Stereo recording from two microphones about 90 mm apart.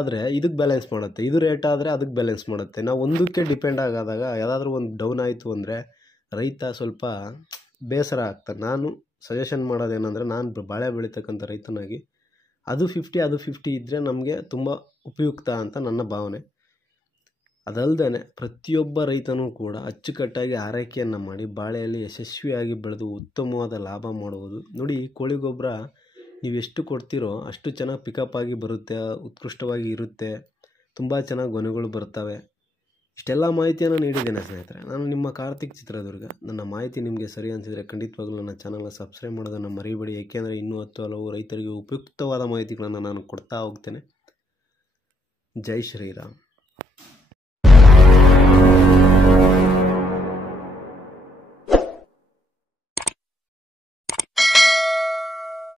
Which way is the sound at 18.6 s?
60° left (ahead or behind).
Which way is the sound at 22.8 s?
55° left (ahead or behind).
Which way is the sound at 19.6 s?
55° left (ahead or behind).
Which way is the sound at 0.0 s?
55° left (ahead or behind).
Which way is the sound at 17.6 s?
40° left (ahead or behind).